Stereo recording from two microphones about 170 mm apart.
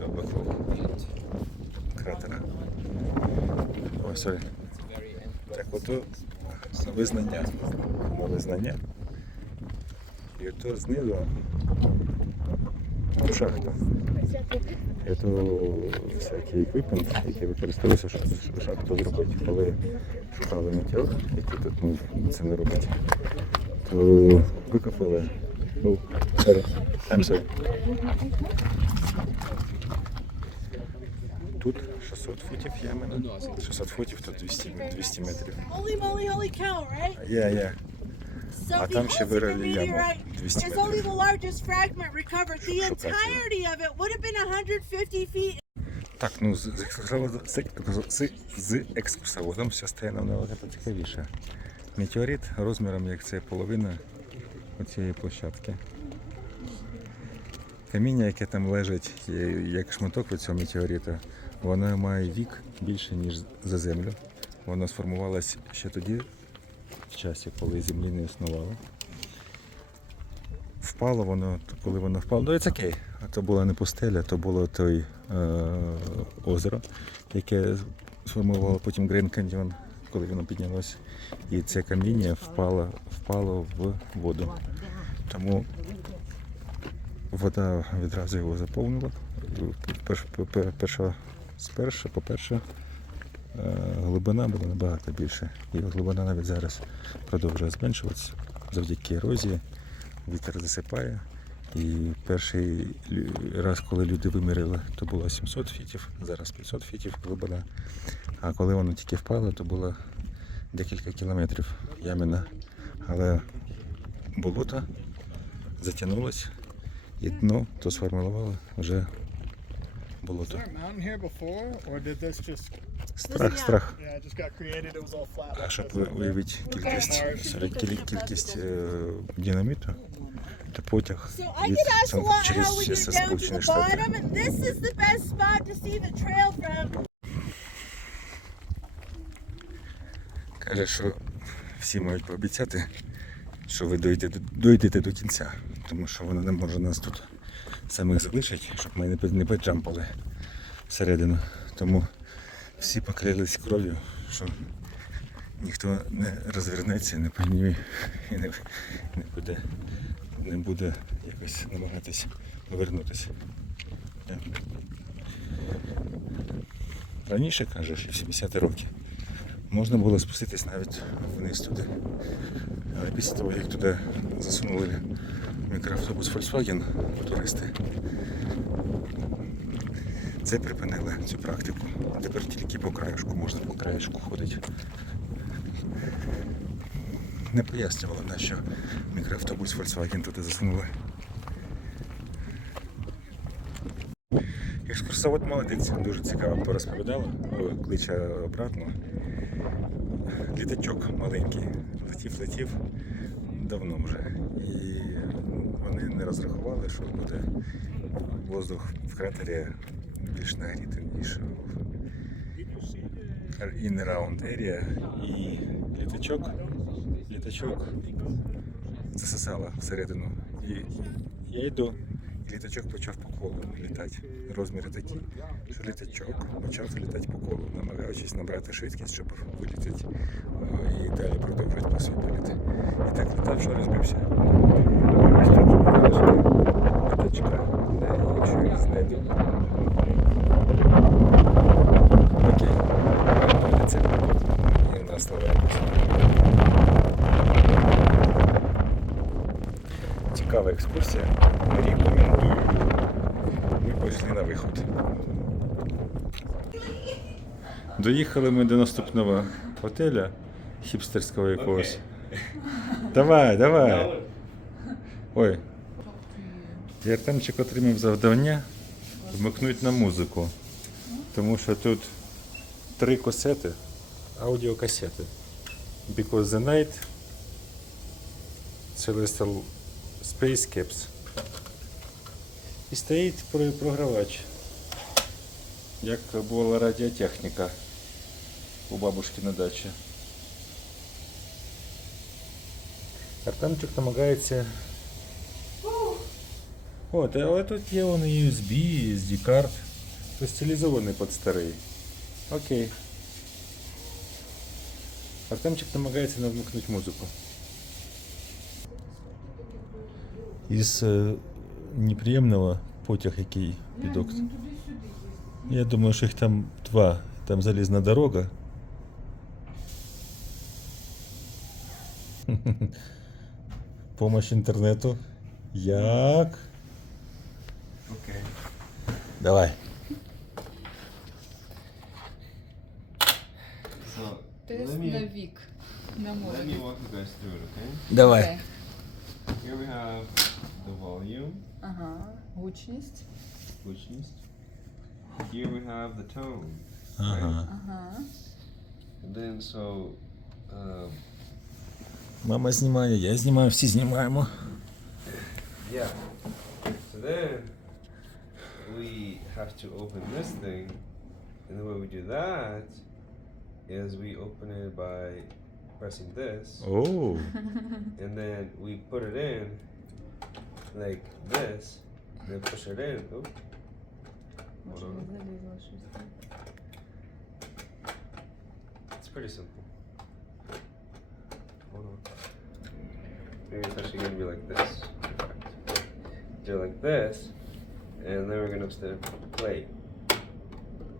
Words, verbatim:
Вокруг кратера. О, сорі. Так, ото визнання. Визнання. І ото знизу шахта. І то всякий еквіпмент, який використовується, щоб шахту зробити. Коли шукали метеор, який тут ну, це не робить, то викопали. Ну, sorry. I'm sorry. Тут шістсот футів ями, шістсот футів, тут двісті метрів. Yeah, yeah. А там ще вирили яму двісті метрів. Так, ну з, з, з екскурсоводом все стає набагато цікавіше. Метеорит розміром як це половина оцієї площадки. Каміння, яке там лежить, як шматок від цього метеорита, воно має вік більше, ніж за землю. Воно сформувалося ще тоді, в часі, коли землі не існувало. Впало воно, коли воно впало, ну, це окей. А то була не пустеля, то було той е, озеро, яке сформувало потім Гранд Каньйон, коли воно піднялося. І це каміння впало, впало в воду. Тому вода відразу його заповнила. Перша, спершу, по-перше, глибина була набагато більше. І глибина навіть зараз продовжує зменшуватися завдяки ерозії. Вітер засипає. І перший раз, коли люди виміряли, то було сімсот фітів, зараз п'ятсот фітів глибина. А коли воно тільки впало, то було декілька кілометрів ямина. Але болото затягнулося і дно то сформувало вже болото. Страх, страх. А щоб виявити кількість, кількість динаміту, то потяг від, через Сполучені Штати. Каже, що всі мають пообіцяти, що ви дойдете, дойдете до кінця, тому що вона не може нас тут самих залишити, щоб ми не поджампали всередину. Тому всі поклялись кров'ю, що ніхто не розвернеться, не панює і не, не, буде, не буде якось намагатись повернутися. Раніше, кажеш, в сімдесяті роки, можна було спуститись навіть вниз туди. Але після того, як туди засунули мікроавтобус Volkswagen туристи, це припинили цю практику. Тепер тільки по краєшку, можна по краєшку ходити. Не пояснювало, на що мікроавтобус Volkswagen туди засунули. Екскурсовод молодець, дуже цікаво порозповідала, кличе обратно. Літачок маленький, летів-летів давно вже. І вони не розрахували, що буде воздух в кратері більш нагріти, ніж in-round area. І літачок, літачок засосало всередину. І я йду, і літачок почав по колу літати. Розміри такі, що літачок почав літати по колу, намагаючись набрати швидкість, щоб вилітати і далі продовжувати по свій політ. І так літав, що розбився. Ось тут літачка, якщо я знайду. Окей, це і у нас славаємося. Цікава екскурсія, рекомендую. Ми пішли на виход. Доїхали ми до наступного готеля, хіпстерського якогось. Okay. Давай, давай. Ой. Артемчик отримав завдання вмикнути на музику. Тому що тут три касети, аудіокасети. Because the Night, Celestial Spacescapes. І стоїть програвач, як була радіотехніка у бабушки на дачі. Артемчик намагається... От, але тут є вон ю ес бі, ес ді карт, то стилізований під старий. Окей. Артемчик намагається не вмикнути музику. Із неприємного потяг, який під окном. Я думаю, що їх там два. Там залізна дорога. Помощь інтернету. Як? Окей. Давай. So, тест на вік. На море. Let me walk you guys through it, okay? Давай. Okay. Here we have the volume. Ага. Гучність. Гучність. Here we have the tone. Ага. Ага. And then so um, мама знімає, я знімаю, всі знімаємо. Yeah. So then we have to open this thing, and the way we do that is we open it by pressing this. Oh. And then we put it in like this, and then push it in. Oh. Hold on. It's pretty simple. Hold on. Maybe it's actually gonna be like this. Do like this, and then we're gonna play.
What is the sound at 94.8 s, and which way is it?
Speech, 30° left (ahead or behind).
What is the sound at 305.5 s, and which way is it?
Speech, centre (ahead or behind).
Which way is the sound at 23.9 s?
15° left (ahead or behind).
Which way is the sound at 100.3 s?
15° left (ahead or behind).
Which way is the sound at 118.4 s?
35° left (ahead or behind).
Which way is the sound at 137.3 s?
10° left (ahead or behind).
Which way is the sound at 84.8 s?
15° left (ahead or behind).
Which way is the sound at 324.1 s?
30° left (ahead or behind).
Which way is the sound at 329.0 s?
25° left (ahead or behind).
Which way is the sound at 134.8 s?
90° left.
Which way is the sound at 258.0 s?
5° left (ahead or behind).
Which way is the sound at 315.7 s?
40° left (ahead or behind).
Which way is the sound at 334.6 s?
30° right (ahead or behind).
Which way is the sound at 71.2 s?
5° left (ahead or behind).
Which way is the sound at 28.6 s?
20° right (ahead or behind).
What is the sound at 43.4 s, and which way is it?
Speech, 50° left (ahead or behind).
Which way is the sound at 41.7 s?
50° left (ahead or behind).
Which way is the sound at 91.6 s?
25° left (ahead or behind).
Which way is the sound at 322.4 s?
35° left (ahead or behind).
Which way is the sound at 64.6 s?
5° left (ahead or behind).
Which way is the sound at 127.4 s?
40° left (ahead or behind).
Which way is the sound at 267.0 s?
5° left (ahead or behind).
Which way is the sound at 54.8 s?
5° left (ahead or behind).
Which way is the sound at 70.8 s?
10° left (ahead or behind).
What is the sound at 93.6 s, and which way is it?
Speech, 40° left (ahead or behind).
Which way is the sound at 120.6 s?
90° left.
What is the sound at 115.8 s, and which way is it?
Speech, 40° left (ahead or behind).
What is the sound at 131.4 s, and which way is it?
A woman's voice, 90° left.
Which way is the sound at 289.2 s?
10° left (ahead or behind).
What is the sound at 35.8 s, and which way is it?
Speech, 40° left (ahead or behind).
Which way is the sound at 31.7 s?
10° left (ahead or behind).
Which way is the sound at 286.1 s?
Centre (ahead or behind).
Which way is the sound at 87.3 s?
20° left (ahead or behind).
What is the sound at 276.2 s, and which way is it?
Speech, 5° left (ahead or behind).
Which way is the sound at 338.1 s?
70° left (ahead or behind).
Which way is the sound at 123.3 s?
20° left (ahead or behind).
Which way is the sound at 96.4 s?
30° left (ahead or behind).